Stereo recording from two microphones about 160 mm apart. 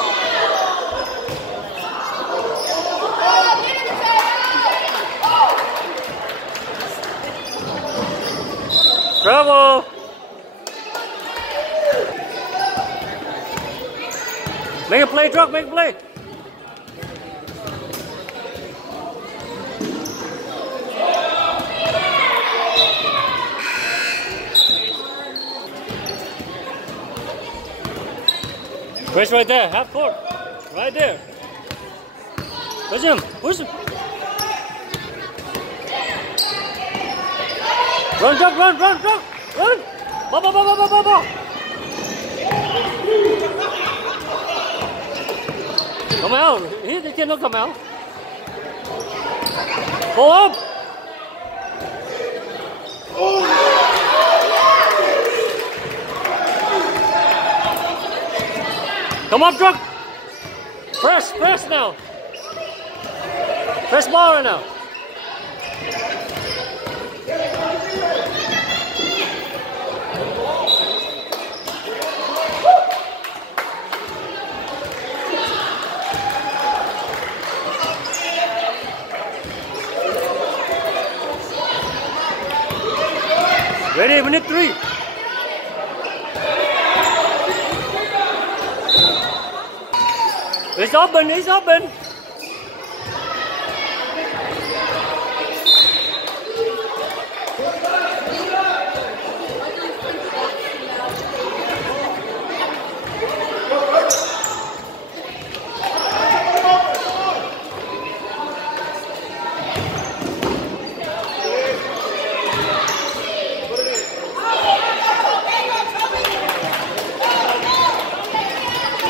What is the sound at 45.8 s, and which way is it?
Basketball bounce, 10° right (ahead or behind).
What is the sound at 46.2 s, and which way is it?
Speech, 30° right (ahead or behind).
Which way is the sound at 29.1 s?
45° right (ahead or behind).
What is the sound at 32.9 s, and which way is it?
Speech, 35° right (ahead or behind).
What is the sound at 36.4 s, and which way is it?
Basketball bounce, 55° left (ahead or behind).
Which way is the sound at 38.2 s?
25° right (ahead or behind).